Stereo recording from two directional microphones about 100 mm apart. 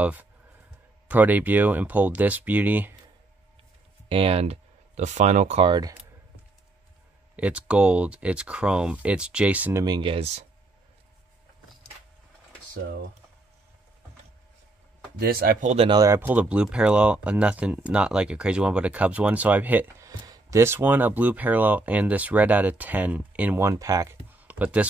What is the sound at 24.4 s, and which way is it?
Speech, 15° right (ahead or behind).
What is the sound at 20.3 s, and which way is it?
Speech, 30° right (ahead or behind).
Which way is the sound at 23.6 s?
35° right (ahead or behind).